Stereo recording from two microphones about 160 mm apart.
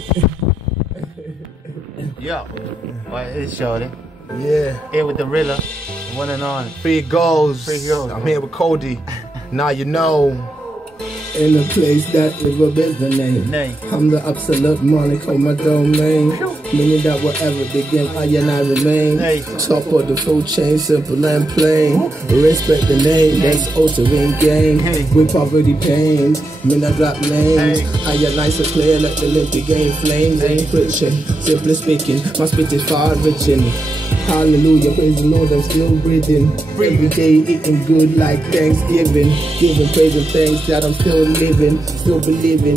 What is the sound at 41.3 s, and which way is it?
Music, 15° right (ahead or behind).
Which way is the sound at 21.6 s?
20° right (ahead or behind).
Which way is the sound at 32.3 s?
25° right (ahead or behind).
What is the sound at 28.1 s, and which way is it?
Speech, 40° right (ahead or behind).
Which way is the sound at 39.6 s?
40° right (ahead or behind).